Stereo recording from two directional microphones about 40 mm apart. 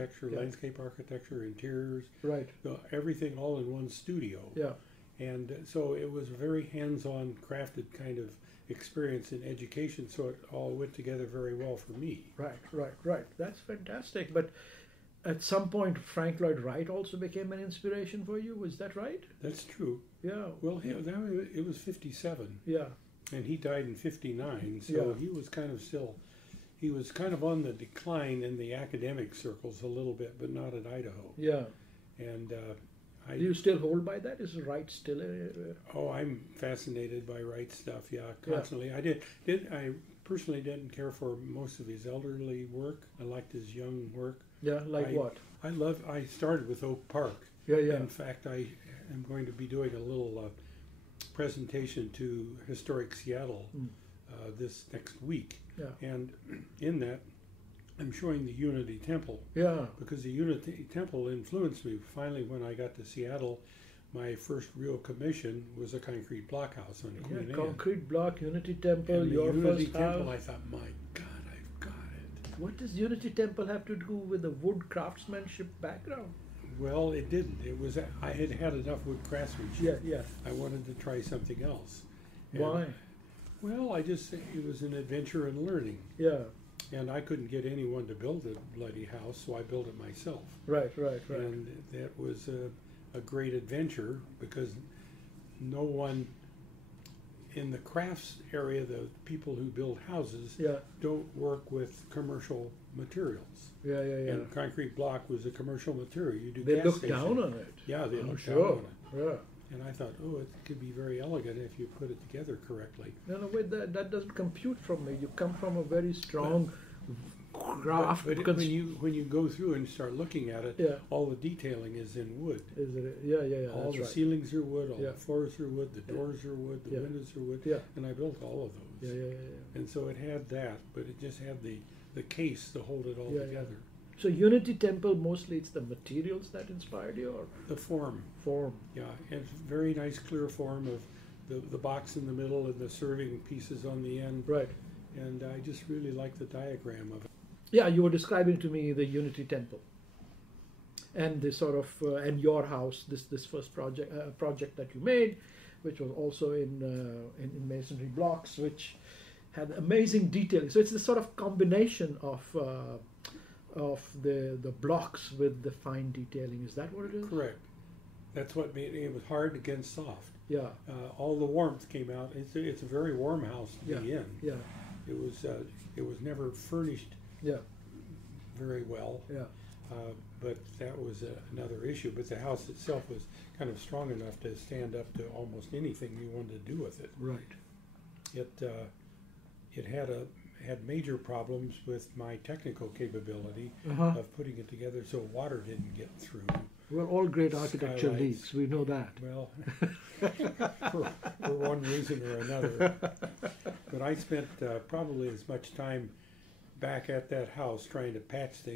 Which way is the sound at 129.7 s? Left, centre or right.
Left.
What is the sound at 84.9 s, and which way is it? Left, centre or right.
Speech, left.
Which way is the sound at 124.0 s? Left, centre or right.
Centre.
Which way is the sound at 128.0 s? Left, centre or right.
Left.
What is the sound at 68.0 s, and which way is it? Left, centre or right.
Speech, right.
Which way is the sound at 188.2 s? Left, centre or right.
Left.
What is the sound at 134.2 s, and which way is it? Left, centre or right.
Speech, right.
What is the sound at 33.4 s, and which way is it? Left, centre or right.
Speech, right.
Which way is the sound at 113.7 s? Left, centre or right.
Right.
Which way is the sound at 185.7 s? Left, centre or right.
Left.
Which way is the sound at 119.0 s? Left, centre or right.
Left.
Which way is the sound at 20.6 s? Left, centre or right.
Left.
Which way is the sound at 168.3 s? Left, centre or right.
Left.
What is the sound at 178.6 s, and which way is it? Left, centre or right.
Speech, left.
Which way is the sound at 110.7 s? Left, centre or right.
Left.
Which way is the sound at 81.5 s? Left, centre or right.
Left.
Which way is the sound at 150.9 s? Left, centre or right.
Right.